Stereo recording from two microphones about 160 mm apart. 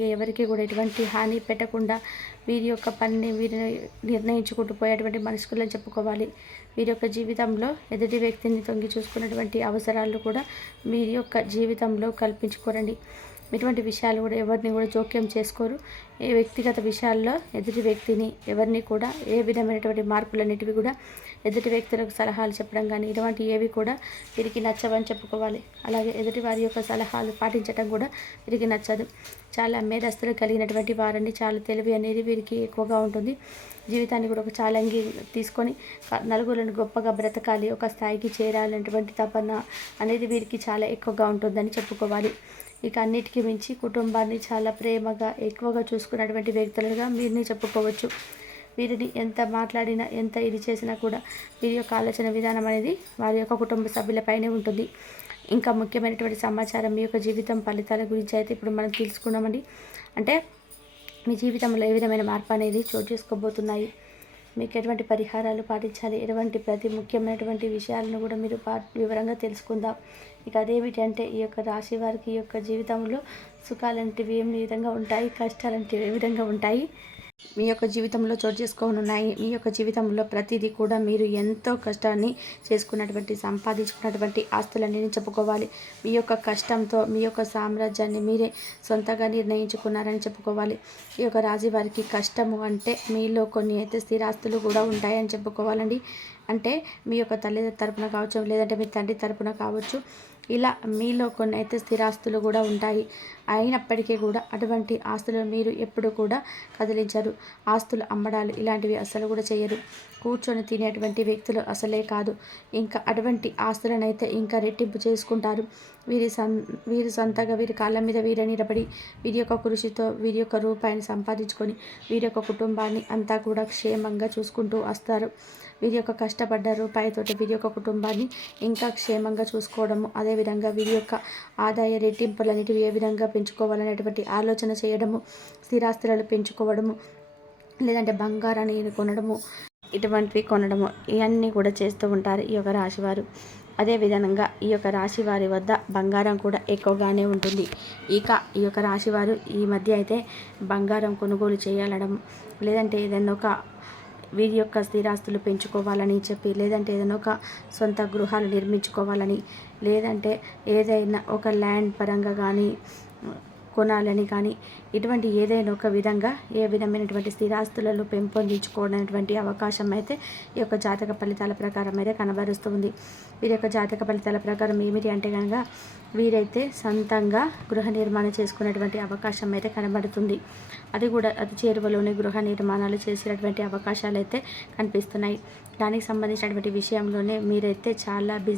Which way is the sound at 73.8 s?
10° left (ahead or behind).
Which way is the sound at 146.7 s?
30° left (ahead or behind).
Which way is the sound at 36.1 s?
15° left (ahead or behind).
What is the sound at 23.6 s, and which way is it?
A woman's voice, 20° left (ahead or behind).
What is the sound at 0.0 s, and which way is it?
Speech, 20° left (ahead or behind).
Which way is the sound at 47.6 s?
30° left (ahead or behind).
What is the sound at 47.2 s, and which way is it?
A woman's voice, 20° left (ahead or behind).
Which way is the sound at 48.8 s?
15° left (ahead or behind).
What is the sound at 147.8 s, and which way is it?
A woman's voice, 25° left (ahead or behind).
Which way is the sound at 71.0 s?
15° left (ahead or behind).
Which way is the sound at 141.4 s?
10° left (ahead or behind).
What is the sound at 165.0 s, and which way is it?
A woman's voice, 15° left (ahead or behind).